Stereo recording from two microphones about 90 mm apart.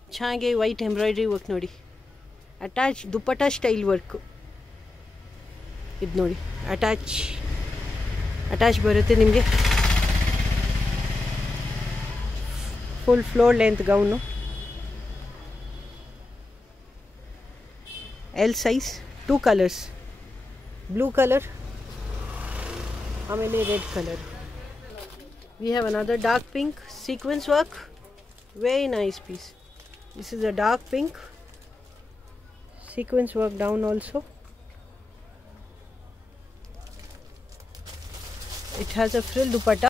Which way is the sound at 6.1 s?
5° right (ahead or behind).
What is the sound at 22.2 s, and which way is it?
Vehicle, 15° right (ahead or behind).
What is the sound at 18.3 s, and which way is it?
Speech, centre (ahead or behind).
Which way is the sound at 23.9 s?
5° right (ahead or behind).